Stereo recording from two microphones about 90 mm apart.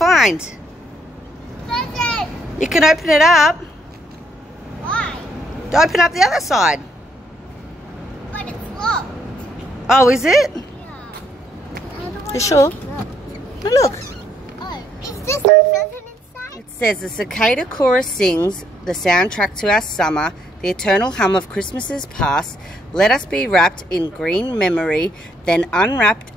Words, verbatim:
Find. You can open it up. Why? Open up the other side. But it's locked. Oh, is it? Yeah. You sure? Yeah. Look. Oh, is this something inside? It says the cicada chorus sings the soundtrack to our summer, the eternal hum of Christmases past. Let us be wrapped in green memory, then unwrapped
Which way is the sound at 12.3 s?
35° left (ahead or behind).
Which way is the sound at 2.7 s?
5° right (ahead or behind).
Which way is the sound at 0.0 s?
Centre (ahead or behind).